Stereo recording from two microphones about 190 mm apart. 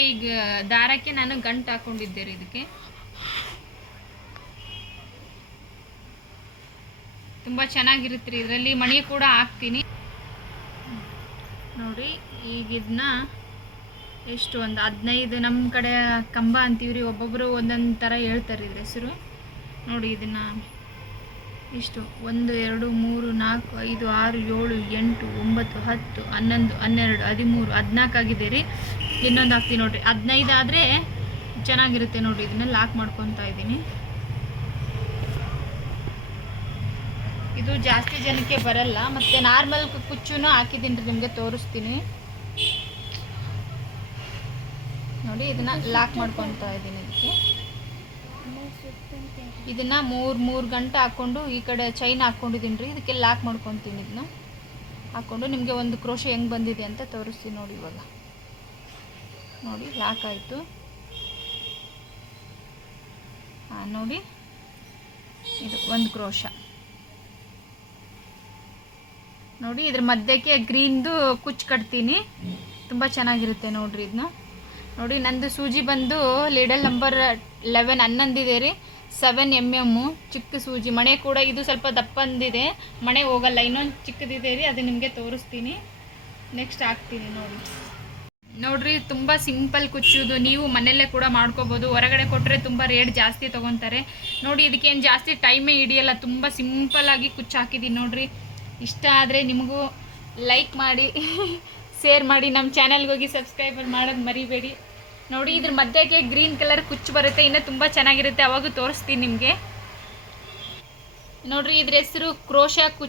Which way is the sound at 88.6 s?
55° left (ahead or behind).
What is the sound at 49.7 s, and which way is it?
Speech, 25° left (ahead or behind).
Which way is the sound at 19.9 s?
75° left (ahead or behind).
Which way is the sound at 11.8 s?
90° left.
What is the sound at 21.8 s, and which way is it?
Speech, 85° left.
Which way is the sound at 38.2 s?
35° left (ahead or behind).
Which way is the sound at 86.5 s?
40° left (ahead or behind).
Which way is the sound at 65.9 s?
20° left (ahead or behind).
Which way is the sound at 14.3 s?
90° left.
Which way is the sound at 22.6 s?
80° left.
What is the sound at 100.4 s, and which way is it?
A woman's voice, 30° left (ahead or behind).